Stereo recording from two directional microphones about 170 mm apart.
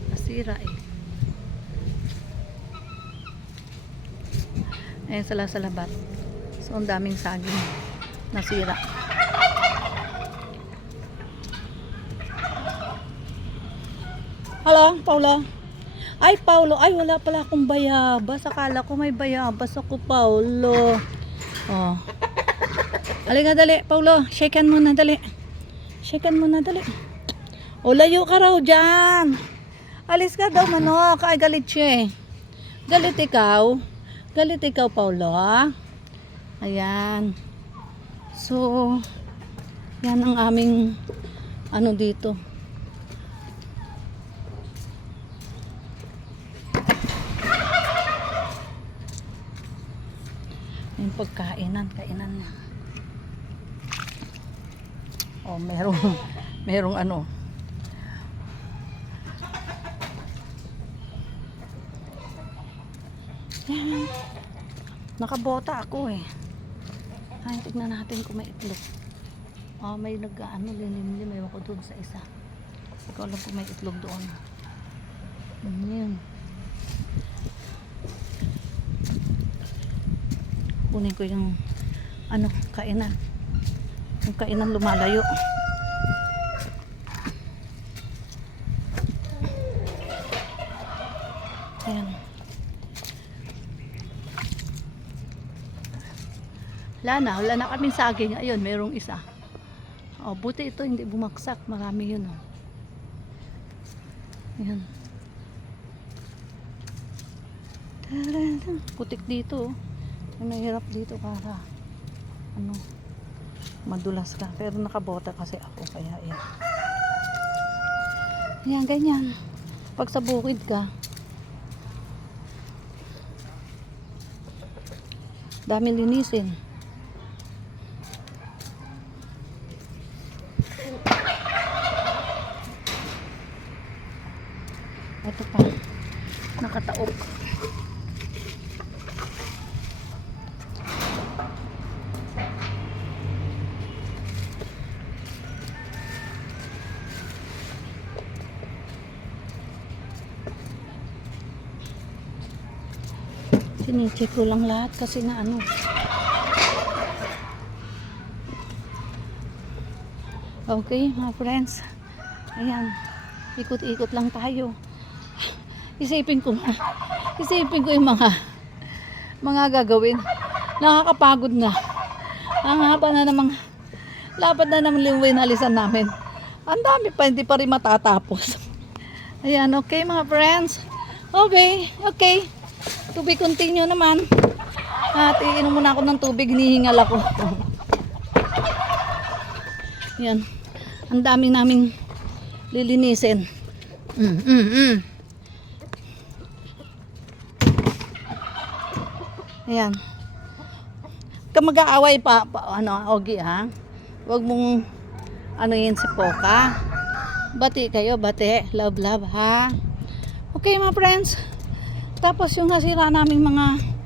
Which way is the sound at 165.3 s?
25° right (ahead or behind).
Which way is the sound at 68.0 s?
35° left (ahead or behind).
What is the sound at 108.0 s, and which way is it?
Speech, 15° right (ahead or behind).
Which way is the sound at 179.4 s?
20° right (ahead or behind).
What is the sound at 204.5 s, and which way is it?
Speech, 40° right (ahead or behind).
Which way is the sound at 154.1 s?
45° right (ahead or behind).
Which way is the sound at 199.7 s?
15° right (ahead or behind).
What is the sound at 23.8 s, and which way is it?
A woman's voice, 45° right (ahead or behind).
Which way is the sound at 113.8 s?
20° right (ahead or behind).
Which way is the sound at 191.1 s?
30° right (ahead or behind).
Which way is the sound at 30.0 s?
10° right (ahead or behind).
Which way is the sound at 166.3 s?
30° right (ahead or behind).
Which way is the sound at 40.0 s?
15° right (ahead or behind).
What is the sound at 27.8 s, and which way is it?
Speech, 35° right (ahead or behind).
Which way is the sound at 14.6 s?
30° right (ahead or behind).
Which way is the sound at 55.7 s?
15° right (ahead or behind).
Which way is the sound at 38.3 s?
20° right (ahead or behind).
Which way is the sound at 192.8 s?
30° right (ahead or behind).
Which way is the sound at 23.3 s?
45° right (ahead or behind).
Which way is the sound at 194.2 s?
70° right (ahead or behind).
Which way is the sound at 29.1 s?
20° right (ahead or behind).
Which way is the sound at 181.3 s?
35° right (ahead or behind).